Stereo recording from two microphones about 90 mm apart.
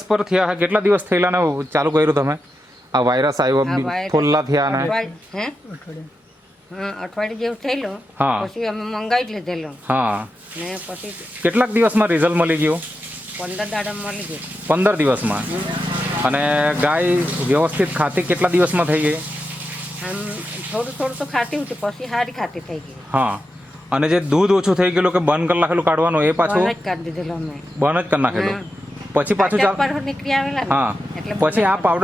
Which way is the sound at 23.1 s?
15° right (ahead or behind).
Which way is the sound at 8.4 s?
5° left (ahead or behind).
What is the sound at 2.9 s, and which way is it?
Speech, 40° right (ahead or behind).